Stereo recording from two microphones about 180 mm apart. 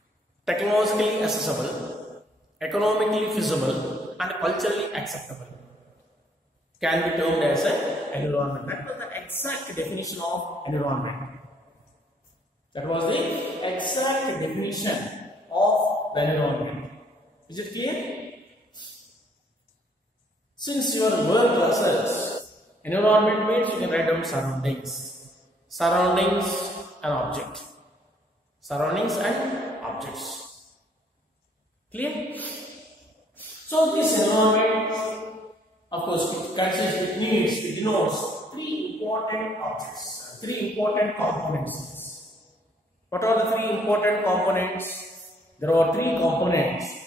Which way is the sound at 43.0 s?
15° left (ahead or behind).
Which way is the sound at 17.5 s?
25° left (ahead or behind).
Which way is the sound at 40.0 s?
20° left (ahead or behind).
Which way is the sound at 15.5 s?
25° left (ahead or behind).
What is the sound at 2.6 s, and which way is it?
A man's voice, centre (ahead or behind).